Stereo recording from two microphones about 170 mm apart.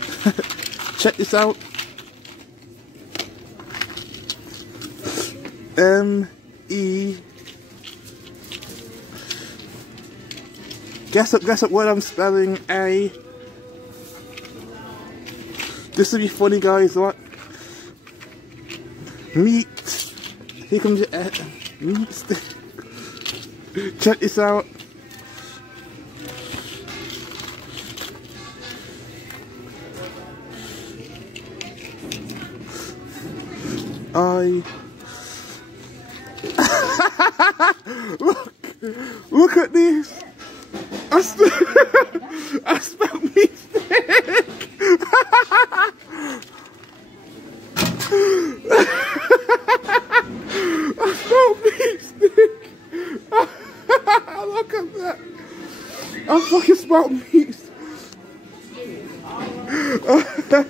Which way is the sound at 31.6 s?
40° left (ahead or behind).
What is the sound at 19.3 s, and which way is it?
Speech, 20° left (ahead or behind).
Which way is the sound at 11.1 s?
15° left (ahead or behind).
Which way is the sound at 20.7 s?
30° left (ahead or behind).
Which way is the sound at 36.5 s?
20° left (ahead or behind).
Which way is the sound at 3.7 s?
20° left (ahead or behind).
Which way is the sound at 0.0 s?
35° left (ahead or behind).